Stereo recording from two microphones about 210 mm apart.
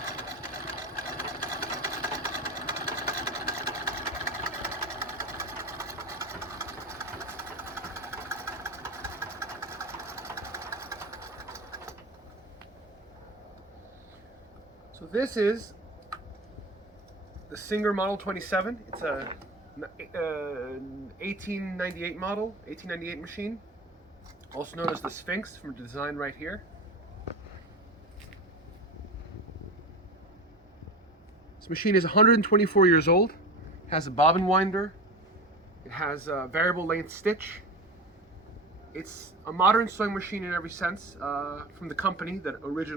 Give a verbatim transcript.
So this is the Singer Model twenty-seven. It's a uh, eighteen ninety-eight model, eighteen ninety-eight machine, also known as the Sphinx from the design right here. This machine is one hundred twenty-four years old, has a bobbin winder, it has a variable length stitch. It's a modern sewing machine in every sense uh, from the company that originally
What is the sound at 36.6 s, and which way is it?
Speech, 10° right (ahead or behind).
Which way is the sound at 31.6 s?
45° left (ahead or behind).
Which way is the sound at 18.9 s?
20° right (ahead or behind).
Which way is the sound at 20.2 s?
10° right (ahead or behind).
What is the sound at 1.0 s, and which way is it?
Sewing machine, 15° right (ahead or behind).